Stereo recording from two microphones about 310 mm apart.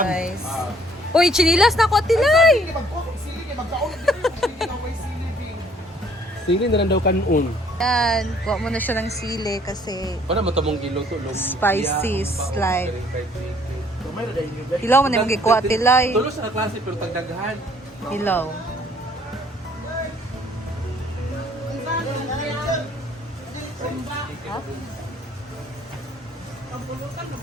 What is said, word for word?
Guys. Uy, chinilas na ko, Tilay! Sili na lang daw kanon. Yan, kuha mo na siya ng sili kasi wala matamong giluto, no? Spicy like. Hilaw man yung gikuha, Tilay. Tulo sa klase pero tagdaghan. Hilaw. Ha?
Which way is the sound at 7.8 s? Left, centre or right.
Centre.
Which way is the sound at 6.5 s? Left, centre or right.
Left.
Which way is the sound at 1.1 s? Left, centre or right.
Centre.